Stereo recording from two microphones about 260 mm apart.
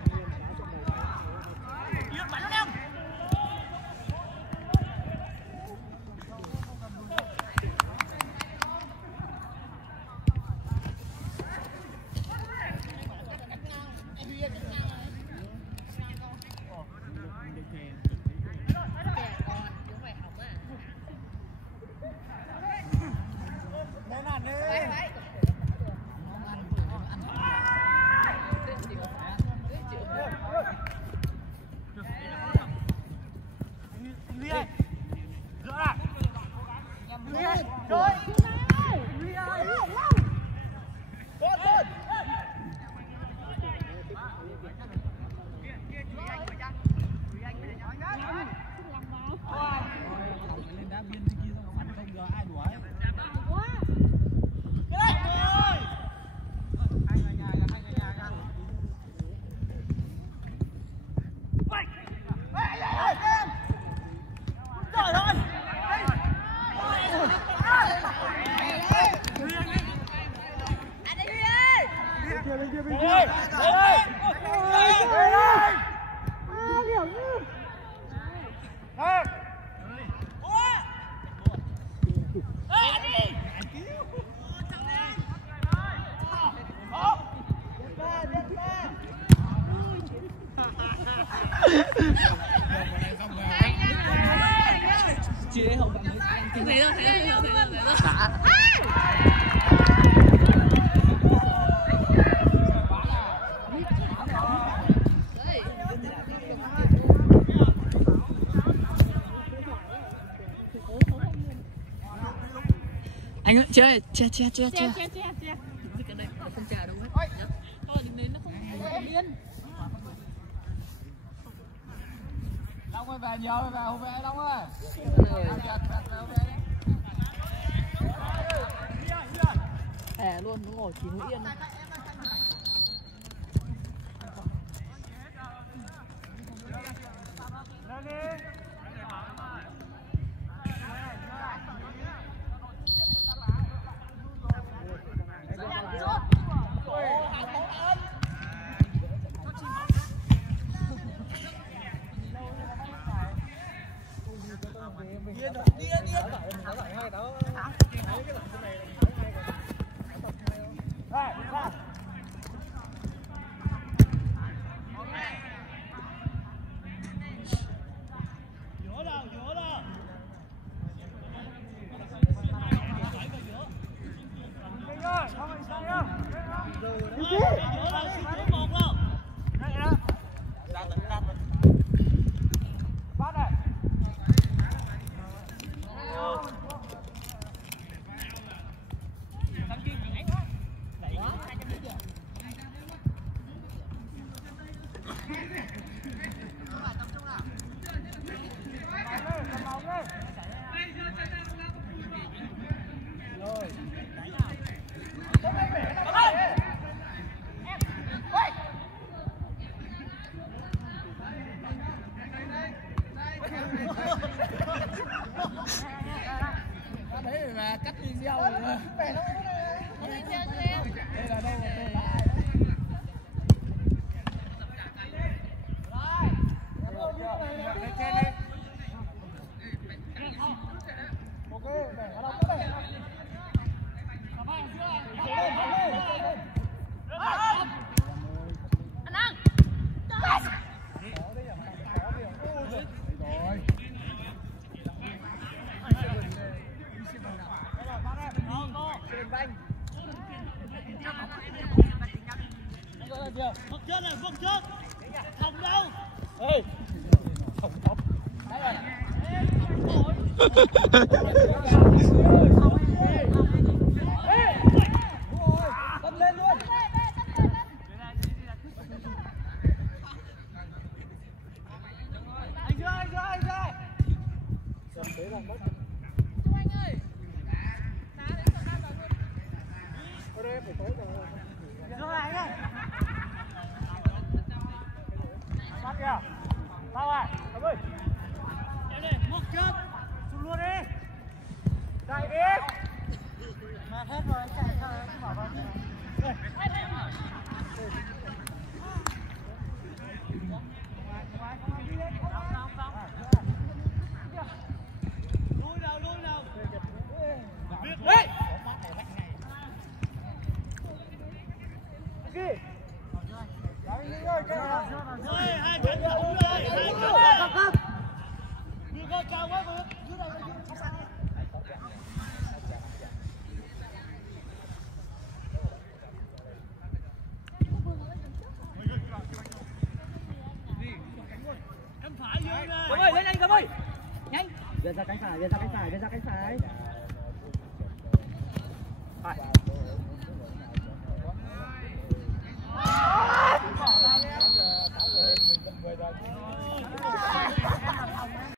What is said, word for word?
Chị ấy không thấy đâu, thấy đâu, thấy đâu, thấy đâu, thấy đâu. Anh ơi, chị ơi, che che che che che che che. Cái này nó không trà đâu hết. Thôi đừng đến nó không điên. Long ơi về nhiều về không về Long ơi. Thẻ luôn, nó ngồi chỉ ngồi yên. Cắt video rồi. Video cho em. Đây là đâu mà tôi lại. Ok, để ở đâu cũng để. Anh Đăng. Có đấy à? Có điều. Rồi. Trên banh. Vòng trước này, vòng trước. Không đâu. Ê. Không không. Đấy rồi. Ê. Ôi, tâm lên luôn. Anh chưa, anh chưa, anh chưa. Cầm thế là mất. Anh ơi. Ở đây phải tới rồi. Rồi anh ơi. Bắt kìa. Tao à, cầm ơi. Em đi, một chân. Xuống luôn đi. Chạy đi. Mà hết rồi, chạy sao đấy, cứ bảo vào. Đây. Lùi nào, lùi nào. Đấy. Rồi, hai cánh đúng rồi, hai cánh. Đưa ra cao quá rồi. Dưới đây dưới không sang đi. Cánh phải dưới đây. Cầm ơi, lên anh Cầm ơi. Nhanh. Về ra cánh phải, về ra cánh phải, về ra cánh phải. Phải.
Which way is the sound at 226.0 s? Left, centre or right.
Left.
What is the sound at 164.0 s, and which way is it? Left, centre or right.
Basketball bounce, centre.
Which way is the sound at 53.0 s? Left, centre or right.
Right.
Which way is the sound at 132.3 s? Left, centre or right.
Left.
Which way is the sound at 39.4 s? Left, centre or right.
Centre.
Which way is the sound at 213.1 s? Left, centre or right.
Left.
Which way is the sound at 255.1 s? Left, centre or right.
Left.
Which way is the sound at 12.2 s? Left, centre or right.
Left.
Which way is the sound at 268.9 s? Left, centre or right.
Left.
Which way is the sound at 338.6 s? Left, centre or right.
Centre.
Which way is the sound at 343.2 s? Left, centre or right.
Centre.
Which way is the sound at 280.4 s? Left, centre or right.
Left.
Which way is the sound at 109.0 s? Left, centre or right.
Centre.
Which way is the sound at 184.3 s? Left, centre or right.
Centre.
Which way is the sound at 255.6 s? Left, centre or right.
Left.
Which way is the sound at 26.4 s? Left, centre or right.
Left.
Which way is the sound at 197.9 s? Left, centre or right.
Left.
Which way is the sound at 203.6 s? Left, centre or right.
Left.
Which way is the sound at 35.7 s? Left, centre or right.
Centre.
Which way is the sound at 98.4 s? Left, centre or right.
Right.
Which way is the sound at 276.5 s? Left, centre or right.
Left.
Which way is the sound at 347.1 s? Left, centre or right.
Centre.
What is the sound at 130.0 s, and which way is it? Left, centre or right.
Speech, left.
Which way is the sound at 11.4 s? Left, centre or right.
Left.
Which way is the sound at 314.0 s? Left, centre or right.
Left.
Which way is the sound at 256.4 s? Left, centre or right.
Left.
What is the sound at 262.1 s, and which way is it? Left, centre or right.
Speech, left.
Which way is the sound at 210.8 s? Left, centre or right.
Left.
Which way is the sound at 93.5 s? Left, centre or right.
Right.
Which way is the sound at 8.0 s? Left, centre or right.
Centre.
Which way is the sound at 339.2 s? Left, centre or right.
Centre.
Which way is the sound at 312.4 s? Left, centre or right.
Centre.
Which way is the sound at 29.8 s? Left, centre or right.
Left.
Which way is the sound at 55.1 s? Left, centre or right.
Left.